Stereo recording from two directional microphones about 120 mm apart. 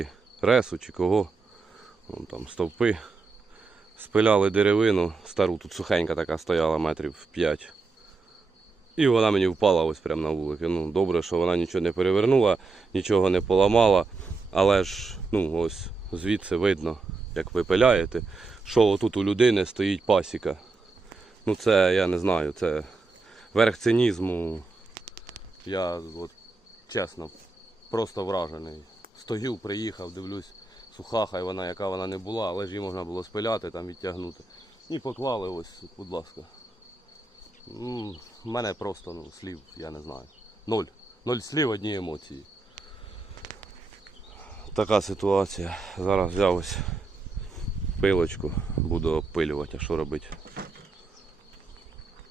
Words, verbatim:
ресу чи кого. Вон там стовпи. Спиляли деревину стару, тут сухенька така стояла метрів п'ять. І вона мені впала ось прямо на вулики. Ну, добре, що вона нічого не перевернула, нічого не поламала. Але ж, ну, ось звідси видно, як ви пиляєте, що отут у людини стоїть пасіка. Ну це, я не знаю, це верх цинізму. Я, от, чесно, просто вражений. Стою, приїхав, дивлюсь, суха, хай вона, яка вона не була, але ж її можна було спиляти, там відтягнути. І поклали ось, будь ласка. У мене просто, ну, слів, я не знаю. Ноль. Ноль слів, одні емоції. Така ситуація. Зараз взяв ось пилочку, буду обпилювати, а що робити?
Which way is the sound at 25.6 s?
35° left (ahead or behind).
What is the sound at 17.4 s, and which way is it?
Speech, centre (ahead or behind).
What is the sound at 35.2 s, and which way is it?
Speech, 35° left (ahead or behind).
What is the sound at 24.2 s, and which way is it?
Speech, 15° left (ahead or behind).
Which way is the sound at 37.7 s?
30° left (ahead or behind).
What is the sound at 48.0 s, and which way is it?
Speech, 5° left (ahead or behind).